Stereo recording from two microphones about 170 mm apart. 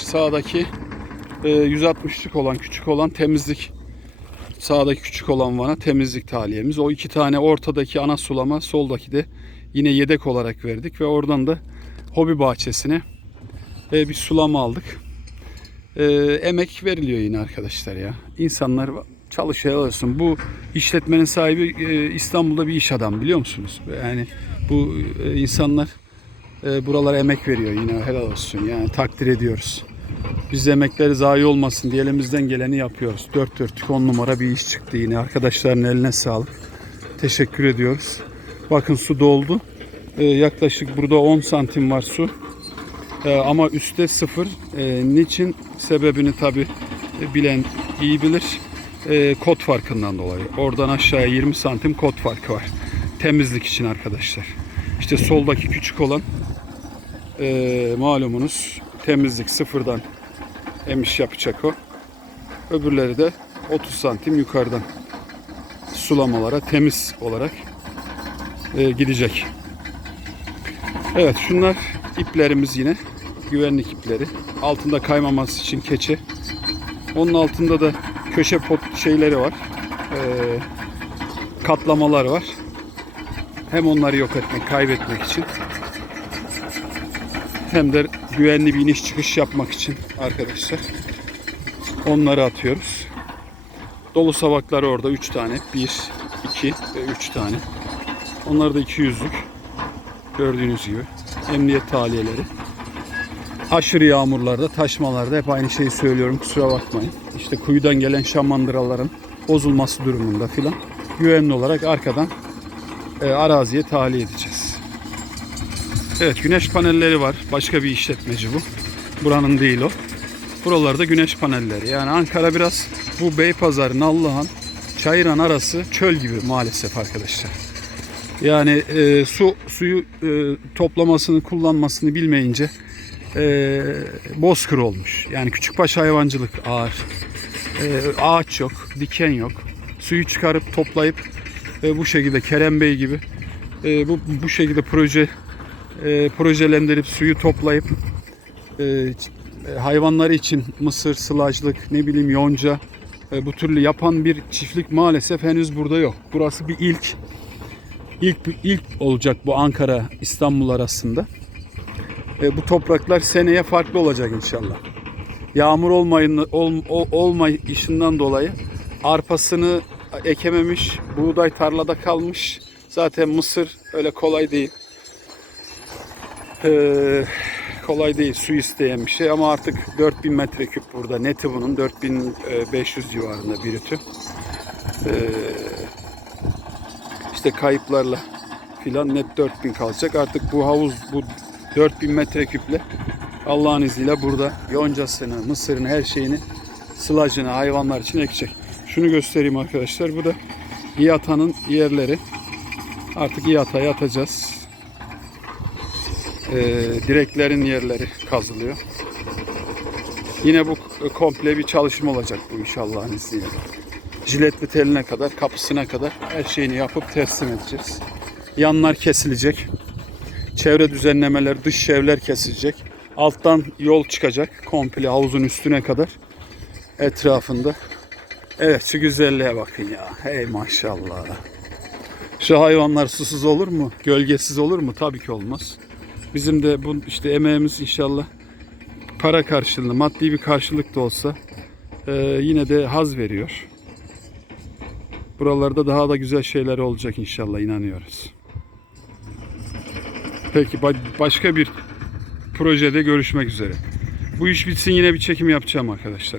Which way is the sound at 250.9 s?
45° left (ahead or behind).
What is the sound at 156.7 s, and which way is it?
Speech, 15° right (ahead or behind).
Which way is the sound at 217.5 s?
Centre (ahead or behind).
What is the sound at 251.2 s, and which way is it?
Speech, 5° right (ahead or behind).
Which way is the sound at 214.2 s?
15° right (ahead or behind).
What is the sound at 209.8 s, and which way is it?
Mechanisms, 50° left (ahead or behind).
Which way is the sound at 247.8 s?
Centre (ahead or behind).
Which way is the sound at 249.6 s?
45° left (ahead or behind).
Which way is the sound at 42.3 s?
30° right (ahead or behind).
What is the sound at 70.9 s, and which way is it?
Speech, 10° right (ahead or behind).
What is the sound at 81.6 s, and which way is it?
Speech, 5° right (ahead or behind).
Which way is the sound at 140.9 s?
25° right (ahead or behind).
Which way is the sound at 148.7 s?
20° right (ahead or behind).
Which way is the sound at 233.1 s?
25° right (ahead or behind).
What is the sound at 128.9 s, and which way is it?
Speech, 5° left (ahead or behind).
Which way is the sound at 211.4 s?
5° right (ahead or behind).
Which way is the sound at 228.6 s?
15° right (ahead or behind).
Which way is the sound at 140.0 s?
10° right (ahead or behind).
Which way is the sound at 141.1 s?
75° right (ahead or behind).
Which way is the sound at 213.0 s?
50° left (ahead or behind).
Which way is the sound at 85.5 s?
15° right (ahead or behind).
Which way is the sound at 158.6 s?
25° right (ahead or behind).